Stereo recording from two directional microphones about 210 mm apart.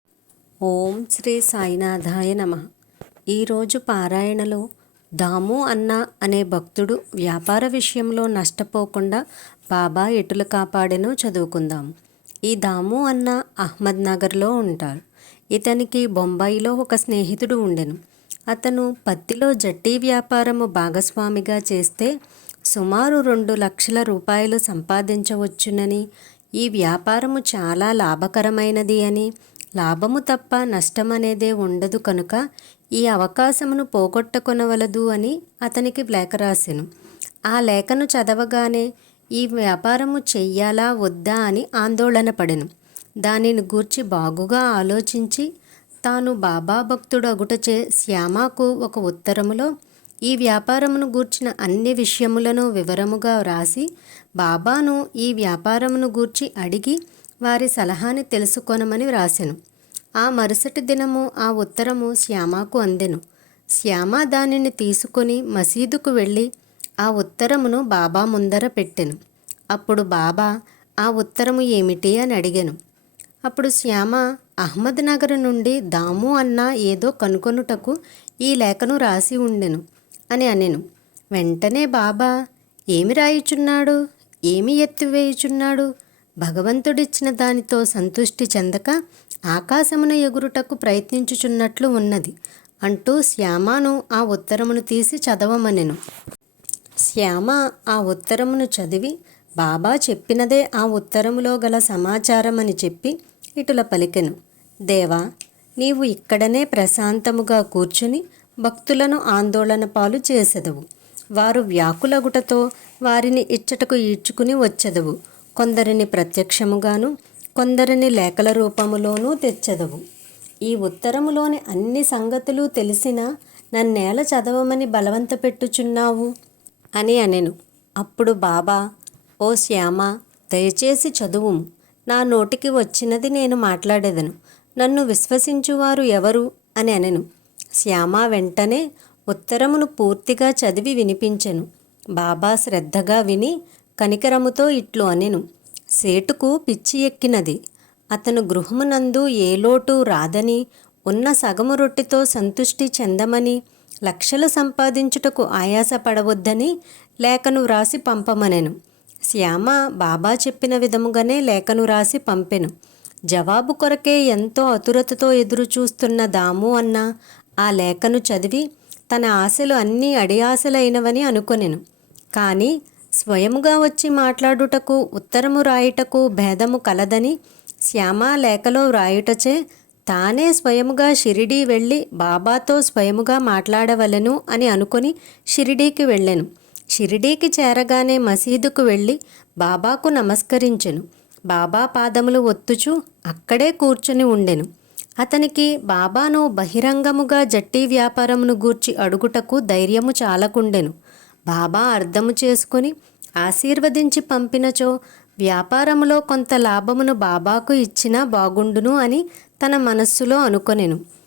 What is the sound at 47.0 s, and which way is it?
Speech, 50° left (ahead or behind).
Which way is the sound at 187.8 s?
35° left (ahead or behind).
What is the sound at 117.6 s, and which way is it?
A woman's voice, 40° left (ahead or behind).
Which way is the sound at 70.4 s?
45° left (ahead or behind).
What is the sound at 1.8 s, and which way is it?
A woman's voice, 45° left (ahead or behind).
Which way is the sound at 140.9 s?
35° left (ahead or behind).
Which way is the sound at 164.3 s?
35° left (ahead or behind).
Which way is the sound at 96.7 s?
25° left (ahead or behind).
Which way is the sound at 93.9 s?
50° left (ahead or behind).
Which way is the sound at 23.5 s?
45° left (ahead or behind).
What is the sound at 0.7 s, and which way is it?
Speech, 35° left (ahead or behind).